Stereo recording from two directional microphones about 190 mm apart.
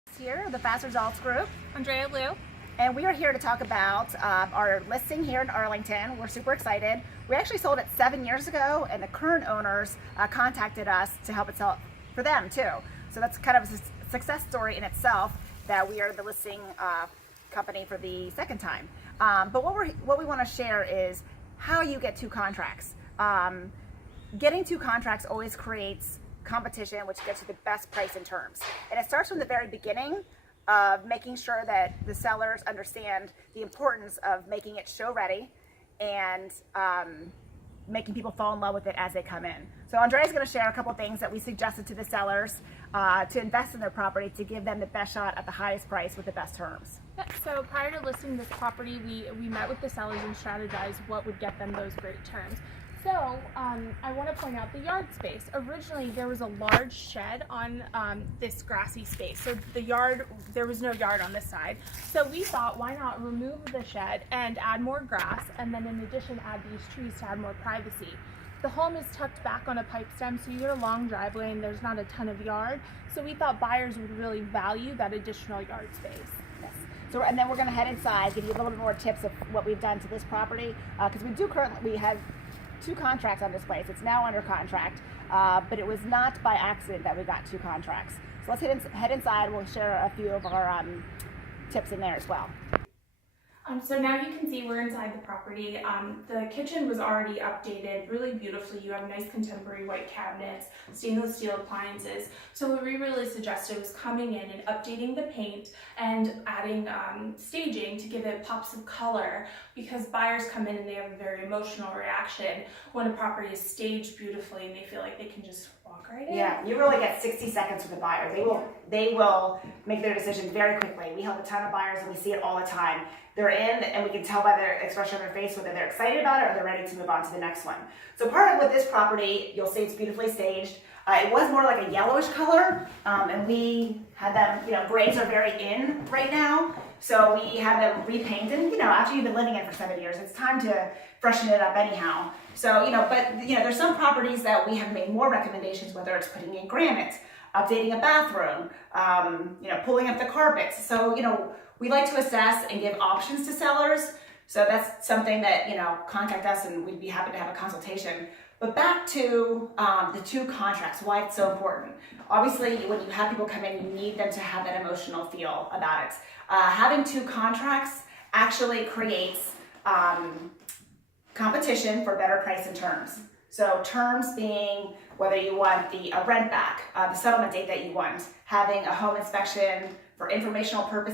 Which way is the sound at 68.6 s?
20° left (ahead or behind).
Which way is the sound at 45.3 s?
10° left (ahead or behind).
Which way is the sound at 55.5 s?
10° right (ahead or behind).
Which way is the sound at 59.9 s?
15° right (ahead or behind).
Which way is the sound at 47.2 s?
5° right (ahead or behind).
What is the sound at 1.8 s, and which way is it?
Speech, centre (ahead or behind).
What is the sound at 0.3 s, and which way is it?
A woman's voice, 15° left (ahead or behind).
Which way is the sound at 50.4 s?
10° left (ahead or behind).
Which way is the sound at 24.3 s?
15° left (ahead or behind).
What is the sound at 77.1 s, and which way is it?
A woman's voice, 30° left (ahead or behind).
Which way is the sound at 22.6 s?
15° left (ahead or behind).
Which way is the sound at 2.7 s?
15° left (ahead or behind).